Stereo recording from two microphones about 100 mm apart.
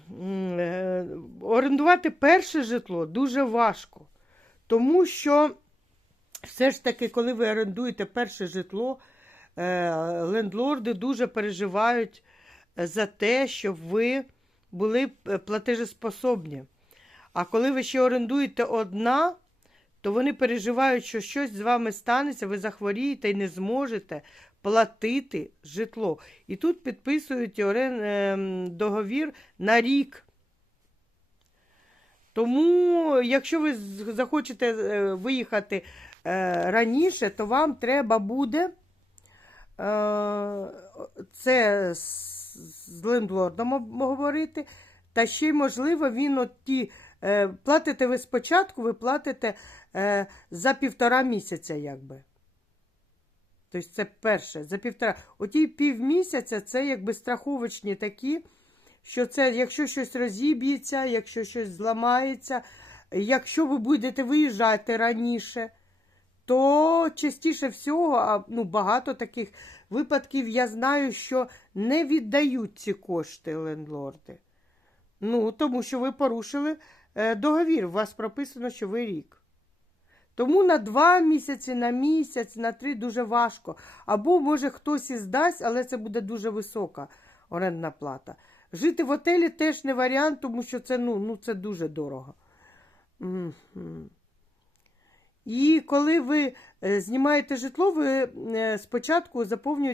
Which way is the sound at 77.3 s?
35° left (ahead or behind).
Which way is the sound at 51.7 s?
20° left (ahead or behind).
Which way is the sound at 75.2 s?
30° left (ahead or behind).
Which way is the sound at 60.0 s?
25° left (ahead or behind).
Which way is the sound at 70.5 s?
20° left (ahead or behind).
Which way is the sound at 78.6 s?
20° left (ahead or behind).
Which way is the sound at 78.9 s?
35° left (ahead or behind).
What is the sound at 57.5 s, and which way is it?
Speech, 35° left (ahead or behind).